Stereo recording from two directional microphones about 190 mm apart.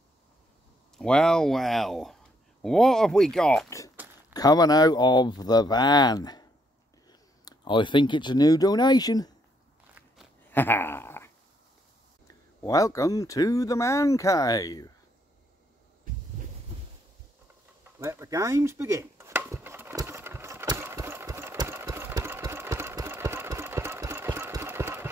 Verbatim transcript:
Well, well, what have we got coming out of the van? I think it's a new donation. Haha. Welcome to the man cave. Let the games begin.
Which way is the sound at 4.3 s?
20° left (ahead or behind).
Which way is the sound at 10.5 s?
10° left (ahead or behind).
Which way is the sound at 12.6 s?
15° left (ahead or behind).